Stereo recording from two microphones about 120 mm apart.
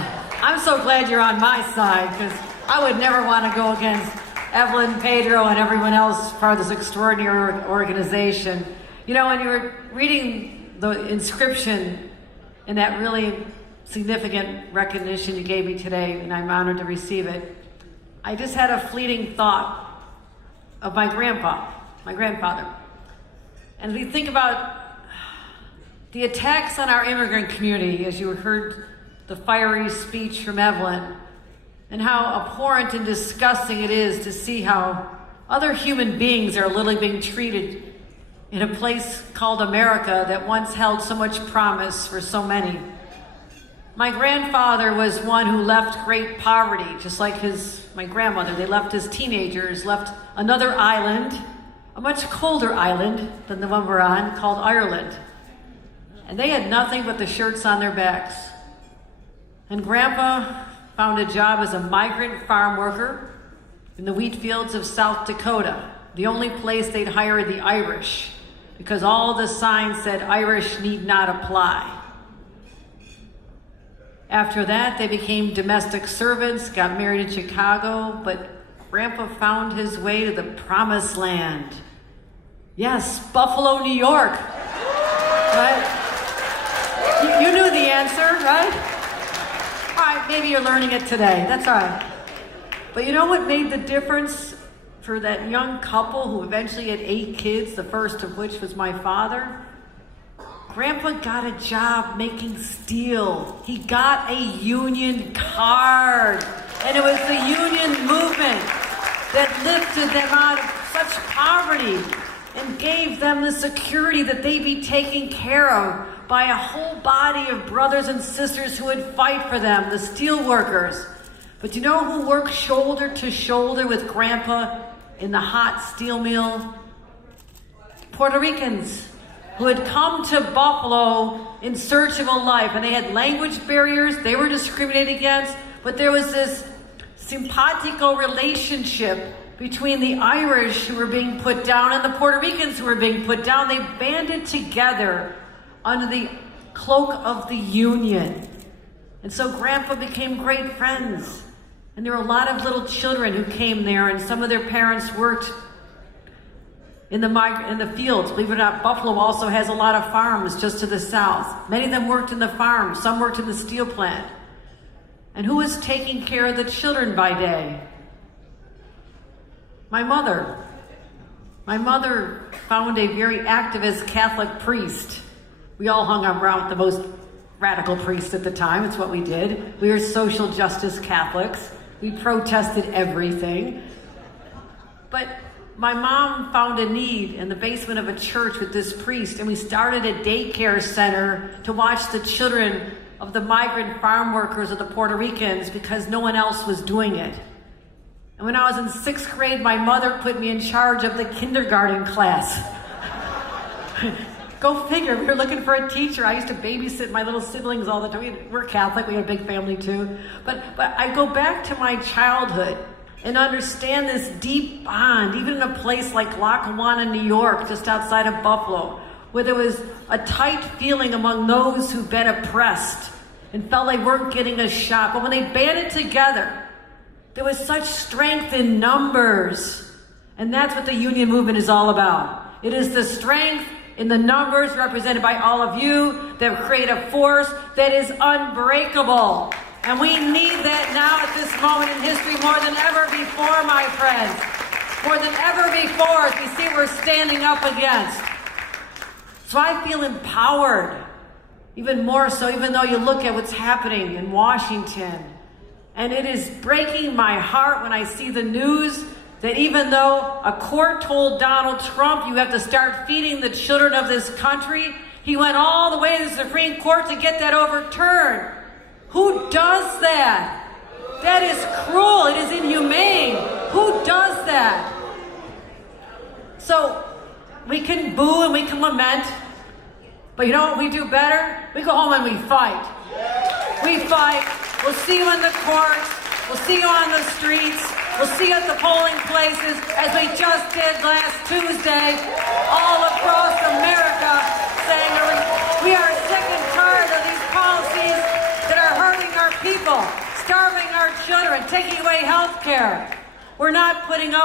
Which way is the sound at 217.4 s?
20° left (ahead or behind).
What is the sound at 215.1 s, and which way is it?
A woman's voice, 20° left (ahead or behind).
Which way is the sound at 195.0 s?
30° left (ahead or behind).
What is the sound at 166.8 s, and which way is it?
A woman's voice, 20° left (ahead or behind).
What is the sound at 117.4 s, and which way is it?
A woman's voice, 20° left (ahead or behind).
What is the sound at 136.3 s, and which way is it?
A woman's voice, 20° left (ahead or behind).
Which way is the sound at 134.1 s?
15° left (ahead or behind).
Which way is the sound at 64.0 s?
15° left (ahead or behind).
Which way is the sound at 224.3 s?
20° left (ahead or behind).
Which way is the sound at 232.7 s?
20° left (ahead or behind).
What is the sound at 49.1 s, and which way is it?
A woman's voice, 70° left (ahead or behind).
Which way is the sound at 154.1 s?
20° left (ahead or behind).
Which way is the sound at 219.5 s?
20° left (ahead or behind).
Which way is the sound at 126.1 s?
20° left (ahead or behind).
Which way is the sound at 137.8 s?
20° left (ahead or behind).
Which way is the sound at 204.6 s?
20° left (ahead or behind).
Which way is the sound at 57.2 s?
15° left (ahead or behind).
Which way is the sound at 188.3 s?
20° left (ahead or behind).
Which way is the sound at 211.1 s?
20° left (ahead or behind).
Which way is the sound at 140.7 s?
20° left (ahead or behind).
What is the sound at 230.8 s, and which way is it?
A woman's voice, 20° left (ahead or behind).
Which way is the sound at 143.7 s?
25° right (ahead or behind).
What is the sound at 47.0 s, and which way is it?
A woman's voice, 15° left (ahead or behind).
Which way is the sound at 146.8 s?
20° left (ahead or behind).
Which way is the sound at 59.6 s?
15° left (ahead or behind).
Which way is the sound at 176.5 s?
20° left (ahead or behind).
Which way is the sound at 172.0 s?
20° left (ahead or behind).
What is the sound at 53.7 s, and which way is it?
A woman's voice, 15° left (ahead or behind).